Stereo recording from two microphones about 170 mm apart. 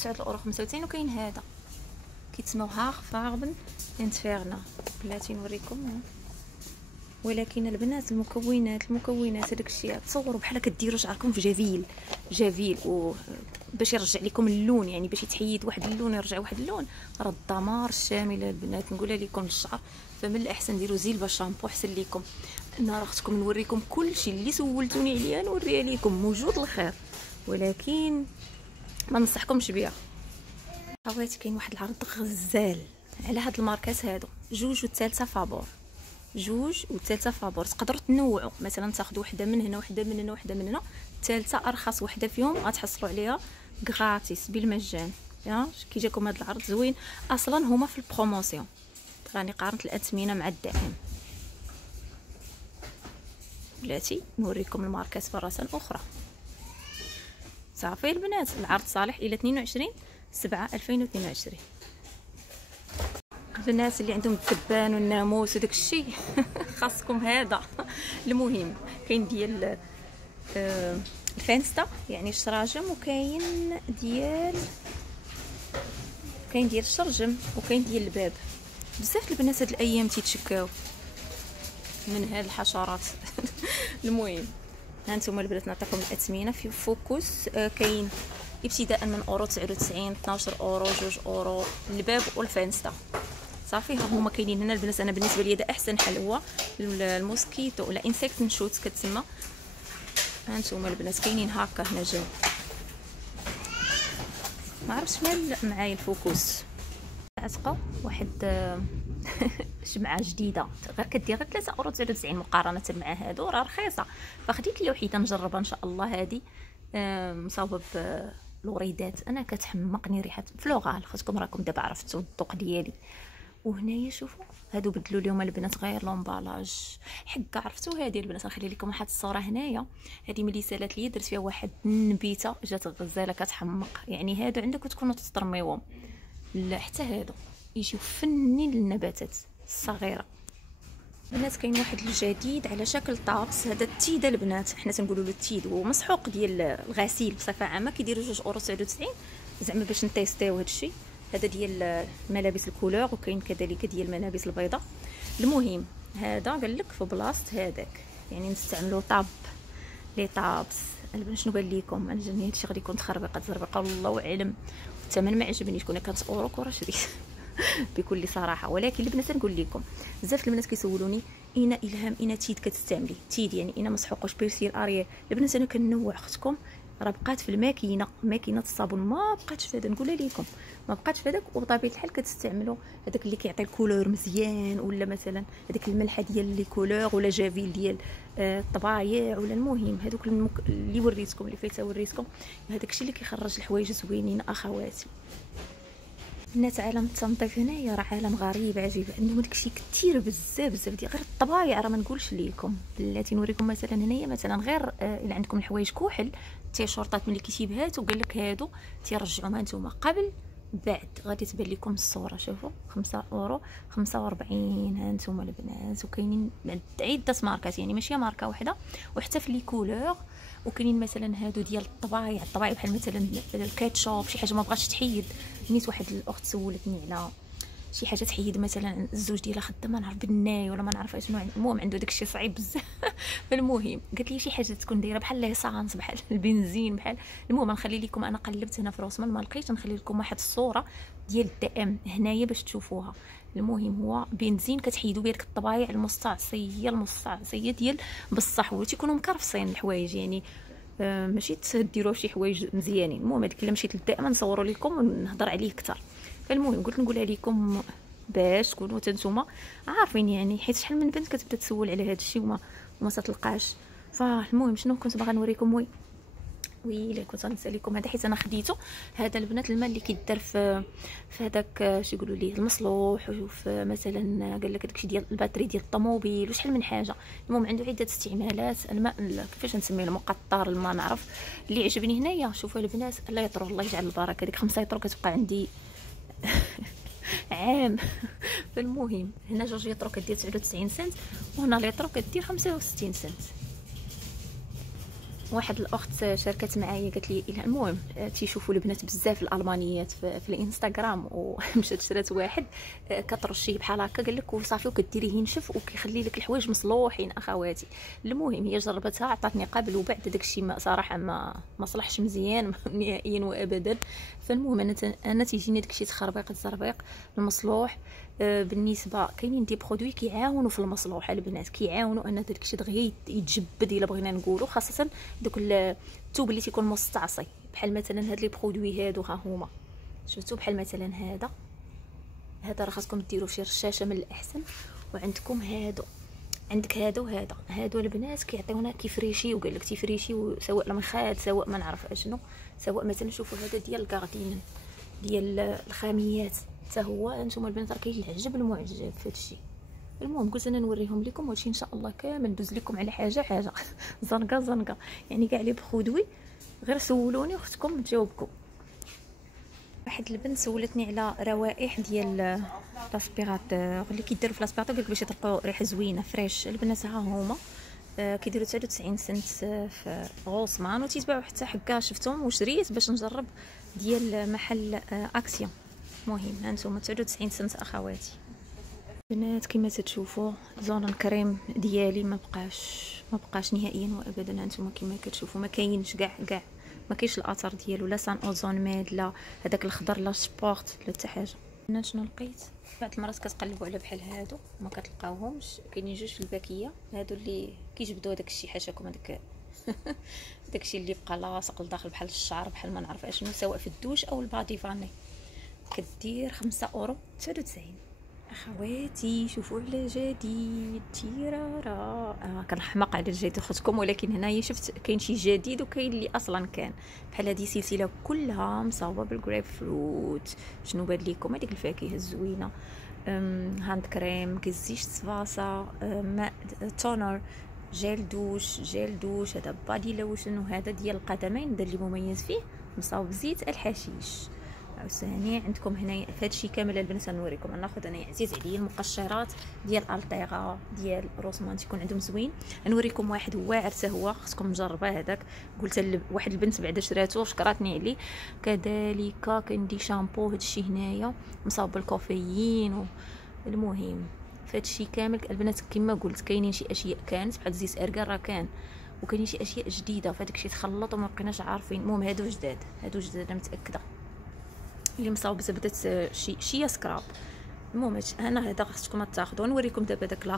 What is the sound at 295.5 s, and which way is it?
A woman's voice, 5° right (ahead or behind).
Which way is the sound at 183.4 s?
5° right (ahead or behind).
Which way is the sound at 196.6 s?
Centre (ahead or behind).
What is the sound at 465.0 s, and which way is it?
A woman's voice, centre (ahead or behind).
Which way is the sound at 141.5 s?
Centre (ahead or behind).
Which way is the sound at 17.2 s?
10° right (ahead or behind).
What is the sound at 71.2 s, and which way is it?
Speech, centre (ahead or behind).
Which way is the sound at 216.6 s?
5° left (ahead or behind).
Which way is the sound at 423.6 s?
10° right (ahead or behind).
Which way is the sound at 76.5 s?
5° right (ahead or behind).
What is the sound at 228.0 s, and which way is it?
A woman's voice, 10° right (ahead or behind).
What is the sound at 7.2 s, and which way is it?
A woman's voice, centre (ahead or behind).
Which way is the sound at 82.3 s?
Centre (ahead or behind).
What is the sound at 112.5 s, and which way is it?
A woman's voice, centre (ahead or behind).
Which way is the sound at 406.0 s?
5° right (ahead or behind).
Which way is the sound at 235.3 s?
Centre (ahead or behind).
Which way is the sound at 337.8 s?
10° right (ahead or behind).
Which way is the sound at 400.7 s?
Centre (ahead or behind).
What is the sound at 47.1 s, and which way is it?
Speech, centre (ahead or behind).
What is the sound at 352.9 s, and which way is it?
A woman's voice, 15° right (ahead or behind).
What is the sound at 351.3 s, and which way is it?
Speech, 20° right (ahead or behind).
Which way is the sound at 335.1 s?
5° right (ahead or behind).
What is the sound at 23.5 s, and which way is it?
Speech, centre (ahead or behind).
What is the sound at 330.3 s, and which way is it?
Speech, 15° right (ahead or behind).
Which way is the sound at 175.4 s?
Centre (ahead or behind).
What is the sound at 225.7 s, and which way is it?
Speech, 15° right (ahead or behind).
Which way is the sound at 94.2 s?
Centre (ahead or behind).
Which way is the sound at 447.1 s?
5° right (ahead or behind).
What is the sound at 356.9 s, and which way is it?
A woman's voice, 15° right (ahead or behind).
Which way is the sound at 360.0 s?
Centre (ahead or behind).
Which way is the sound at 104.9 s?
5° right (ahead or behind).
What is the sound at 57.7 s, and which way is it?
Speech, centre (ahead or behind).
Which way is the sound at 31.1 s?
Centre (ahead or behind).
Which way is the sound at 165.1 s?
5° right (ahead or behind).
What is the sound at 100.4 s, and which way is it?
A woman's voice, centre (ahead or behind).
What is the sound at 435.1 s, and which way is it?
A woman's voice, 10° right (ahead or behind).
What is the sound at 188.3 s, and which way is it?
A woman's voice, 10° right (ahead or behind).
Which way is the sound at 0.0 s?
5° right (ahead or behind).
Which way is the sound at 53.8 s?
Centre (ahead or behind).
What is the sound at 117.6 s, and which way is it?
A woman's voice, 5° right (ahead or behind).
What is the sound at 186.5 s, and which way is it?
A woman's voice, centre (ahead or behind).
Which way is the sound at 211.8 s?
5° right (ahead or behind).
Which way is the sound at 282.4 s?
5° right (ahead or behind).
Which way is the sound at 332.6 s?
15° right (ahead or behind).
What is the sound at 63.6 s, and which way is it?
A woman's voice, centre (ahead or behind).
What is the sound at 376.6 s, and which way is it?
Speech, centre (ahead or behind).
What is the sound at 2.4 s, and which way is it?
A woman's voice, centre (ahead or behind).